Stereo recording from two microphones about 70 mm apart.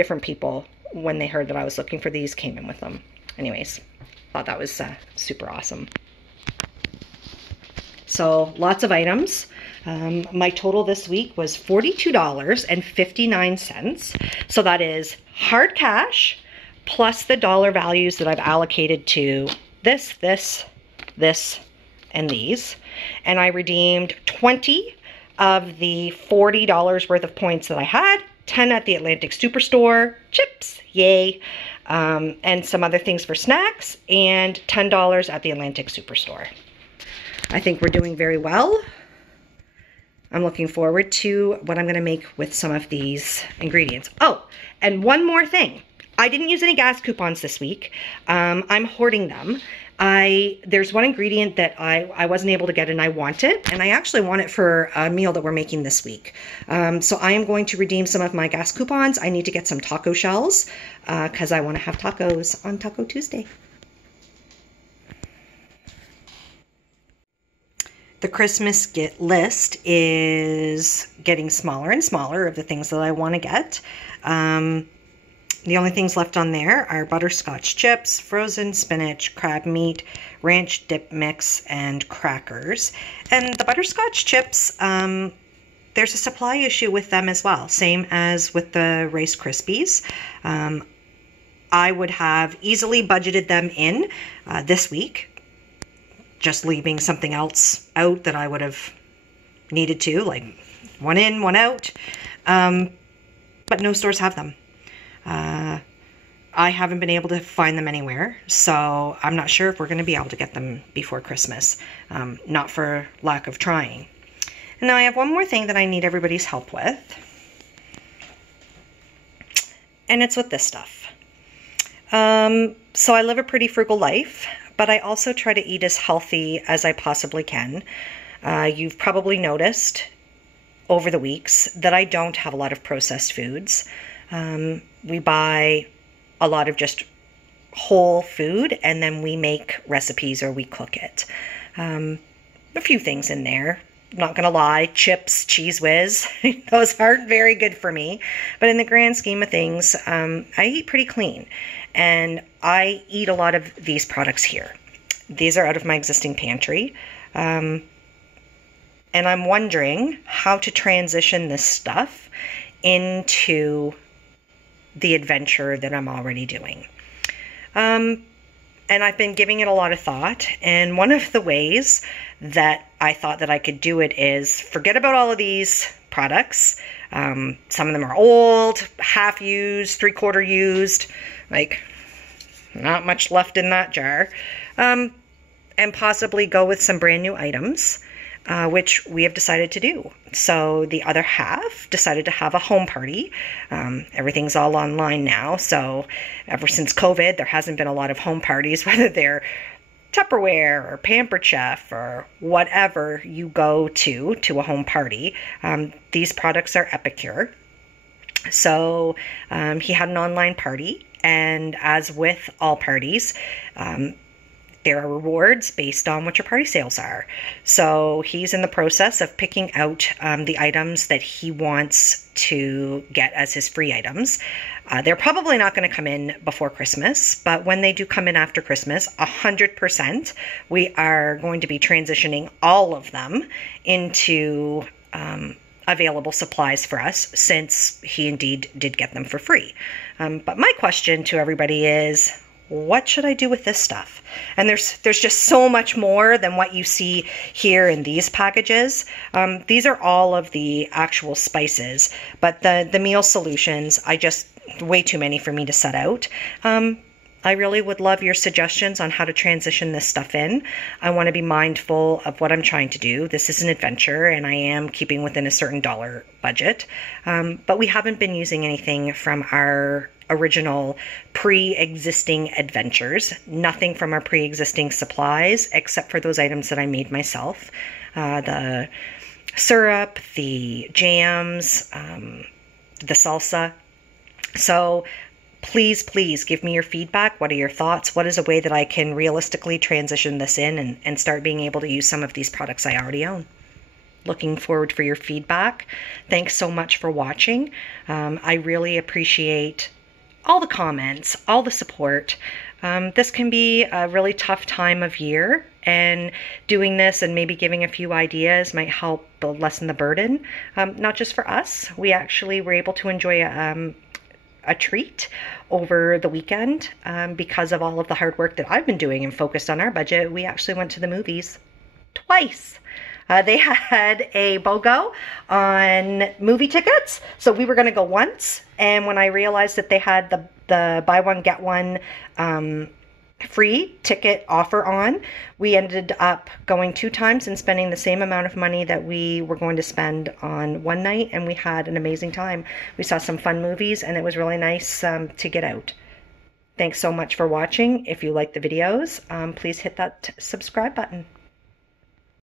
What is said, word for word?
different people, when they heard that I was looking for these, came in with them. Anyways, thought that was uh, super awesome. So lots of items. Um, my total this week was forty-two dollars and fifty-nine cents. So that is hard cash plus the dollar values that I've allocated to this, this, this, and these. And I redeemed twenty of the forty dollars worth of points that I had, ten at the Atlantic Superstore, chips, yay, um, and some other things for snacks, and ten dollars at the Atlantic Superstore. I think we're doing very well. I'm looking forward to what I'm gonna make with some of these ingredients. Oh, and one more thing. I didn't use any gas coupons this week. Um, I'm hoarding them. I There's one ingredient that I, I wasn't able to get and I want it, and I actually want it for a meal that we're making this week. Um, so I am going to redeem some of my gas coupons. I need to get some taco shells because uh, I want to have tacos on Taco Tuesday. The Christmas get list is getting smaller and smaller of the things that I want to get. Um, the only things left on there are butterscotch chips, frozen spinach, crab meat, ranch dip mix, and crackers. And the butterscotch chips, um, there's a supply issue with them as well, same as with the Rice Krispies. Um, I would have easily budgeted them in uh, this week, just leaving something else out that I would have needed to, like one in, one out. Um, but no stores have them. Uh, I haven't been able to find them anywhere, so I'm not sure if we're going to be able to get them before Christmas. Um, not for lack of trying. And now I have one more thing that I need everybody's help with. And it's with this stuff. Um, so I live a pretty frugal life, but I also try to eat as healthy as I possibly can. Uh, you've probably noticed over the weeks that I don't have a lot of processed foods. Um, we buy a lot of just whole food, and then we make recipes or we cook it. Um, a few things in there. Not gonna lie, chips, Cheese Whiz, those aren't very good for me. But in the grand scheme of things, um, I eat pretty clean. And I eat a lot of these products here. These are out of my existing pantry. Um, and I'm wondering how to transition this stuff into the adventure that I'm already doing. Um, and I've been giving it a lot of thought. And one of the ways that I thought that I could do it is forget about all of these products. Um, some of them are old, half used, three quarter used, like not much left in that jar. Um, and possibly go with some brand new items, uh, which we have decided to do. So the other half decided to have a home party. Um, everything's all online now, so ever since COVID, there hasn't been a lot of home parties, whether they're Tupperware or Pampered Chef or whatever you go to to a home party. Um, these products are Epicure. So um, he had an online party, and as with all parties, um, there are rewards based on what your party sales are. So he's in the process of picking out um, the items that he wants to get as his free items. Uh, they're probably not going to come in before Christmas, but when they do come in after Christmas, one hundred percent, we are going to be transitioning all of them into um, available supplies for us, since he indeed did get them for free. Um, but my question to everybody is, what should I do with this stuff? And there's there's just so much more than what you see here in these packages. Um, these are all of the actual spices, but the, the meal solutions, I just, way too many for me to set out. Um, I really would love your suggestions on how to transition this stuff in. I want to be mindful of what I'm trying to do. This is an adventure, and I am keeping within a certain dollar budget. Um, but we haven't been using anything from our original pre-existing adventures. Nothing from our pre-existing supplies, except for those items that I made myself. Uh, the syrup, the jams, um, the salsa. So please, please give me your feedback. What are your thoughts? What is a way that I can realistically transition this in and, and start being able to use some of these products I already own? Looking forward for your feedback. Thanks so much for watching. Um, I really appreciate all the comments, all the support. Um, this can be a really tough time of year, and doing this and maybe giving a few ideas might help lessen the burden. Um, not just for us. We actually were able to enjoy um, a treat over the weekend um, because of all of the hard work that I've been doing and focused on our budget. We actually went to the movies twice. Uh, they had a BOGO on movie tickets, so we were going to go once, and when I realized that they had the, the buy one, get one um, free ticket offer on, we ended up going two times and spending the same amount of money that we were going to spend on one night, and we had an amazing time. We saw some fun movies, and it was really nice um, to get out. Thanks so much for watching. If you like the videos, um, please hit that subscribe button.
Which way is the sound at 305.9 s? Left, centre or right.
Left.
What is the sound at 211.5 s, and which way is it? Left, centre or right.
Speech, left.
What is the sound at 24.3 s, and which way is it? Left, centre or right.
Speech, left.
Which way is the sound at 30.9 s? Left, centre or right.
Left.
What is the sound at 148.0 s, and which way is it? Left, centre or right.
Speech, centre.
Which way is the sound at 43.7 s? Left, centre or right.
Centre.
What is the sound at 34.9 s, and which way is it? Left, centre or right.
Speech, centre.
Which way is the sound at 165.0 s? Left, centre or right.
Left.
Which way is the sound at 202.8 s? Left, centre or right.
Centre.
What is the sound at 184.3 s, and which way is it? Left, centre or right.
Speech, left.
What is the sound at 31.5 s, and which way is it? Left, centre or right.
Speech, left.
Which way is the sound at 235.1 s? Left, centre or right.
Left.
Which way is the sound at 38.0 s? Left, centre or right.
Left.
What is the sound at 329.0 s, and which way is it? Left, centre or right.
Speech, left.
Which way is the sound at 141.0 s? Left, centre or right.
Left.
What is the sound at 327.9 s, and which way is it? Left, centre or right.
Speech, left.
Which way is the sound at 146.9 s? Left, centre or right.
Centre.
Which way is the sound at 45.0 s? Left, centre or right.
Centre.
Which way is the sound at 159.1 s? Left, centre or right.
Centre.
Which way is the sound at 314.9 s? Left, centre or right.
Left.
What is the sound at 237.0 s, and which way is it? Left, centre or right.
Speech, left.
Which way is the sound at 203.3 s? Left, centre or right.
Left.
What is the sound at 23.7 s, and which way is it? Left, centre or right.
Speech, left.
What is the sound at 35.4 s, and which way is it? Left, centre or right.
Speech, left.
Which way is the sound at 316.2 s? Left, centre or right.
Left.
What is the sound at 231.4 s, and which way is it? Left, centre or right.
Speech, left.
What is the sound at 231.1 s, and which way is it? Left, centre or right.
Speech, centre.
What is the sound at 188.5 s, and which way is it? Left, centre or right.
Speech, left.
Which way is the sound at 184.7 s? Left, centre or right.
Left.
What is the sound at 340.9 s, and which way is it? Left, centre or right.
Speech, left.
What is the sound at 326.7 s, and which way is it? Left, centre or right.
Speech, left.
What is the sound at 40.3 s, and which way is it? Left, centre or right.
Speech, centre.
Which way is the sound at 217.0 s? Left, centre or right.
Centre.